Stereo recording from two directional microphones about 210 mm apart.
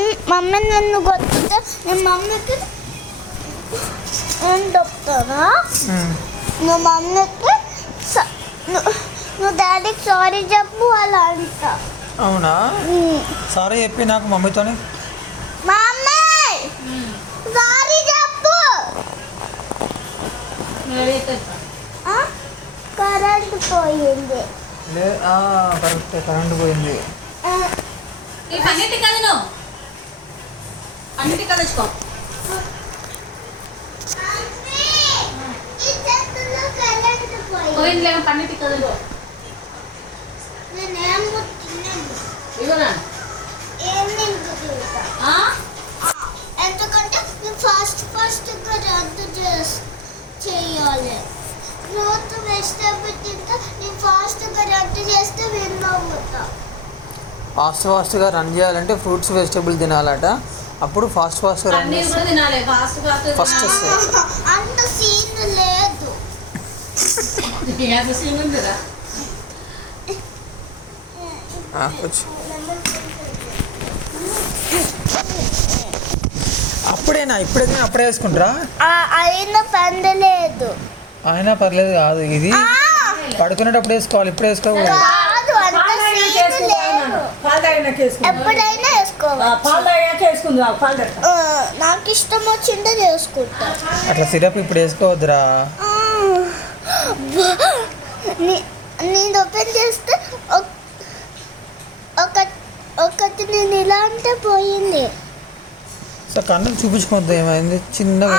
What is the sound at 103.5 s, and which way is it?
A child's voice, 10° right (ahead or behind).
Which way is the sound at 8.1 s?
5° right (ahead or behind).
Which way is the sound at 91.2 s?
10° right (ahead or behind).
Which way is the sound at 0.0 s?
10° left (ahead or behind).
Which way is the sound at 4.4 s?
30° right (ahead or behind).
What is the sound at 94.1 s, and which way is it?
Speech, 40° left (ahead or behind).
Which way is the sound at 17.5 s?
10° right (ahead or behind).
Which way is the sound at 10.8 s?
20° left (ahead or behind).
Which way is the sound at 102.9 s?
15° right (ahead or behind).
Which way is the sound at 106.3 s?
40° left (ahead or behind).